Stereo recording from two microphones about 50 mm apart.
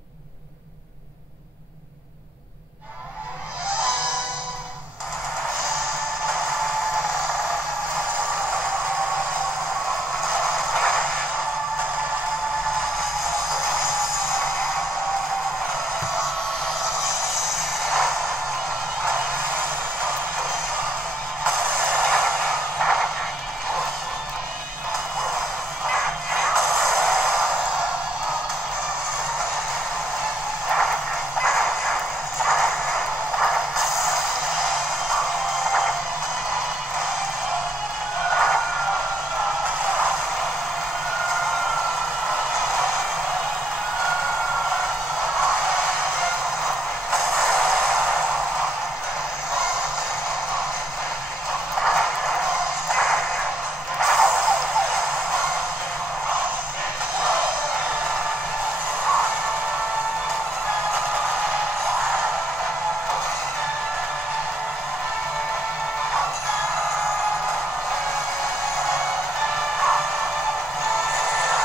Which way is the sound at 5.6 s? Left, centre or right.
Centre.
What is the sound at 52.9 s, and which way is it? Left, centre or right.
Music, centre.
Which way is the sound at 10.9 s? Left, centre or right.
Centre.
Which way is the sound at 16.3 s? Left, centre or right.
Centre.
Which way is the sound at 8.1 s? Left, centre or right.
Right.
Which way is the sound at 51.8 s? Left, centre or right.
Centre.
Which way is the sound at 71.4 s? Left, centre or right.
Centre.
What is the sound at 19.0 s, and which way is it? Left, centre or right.
Music, right.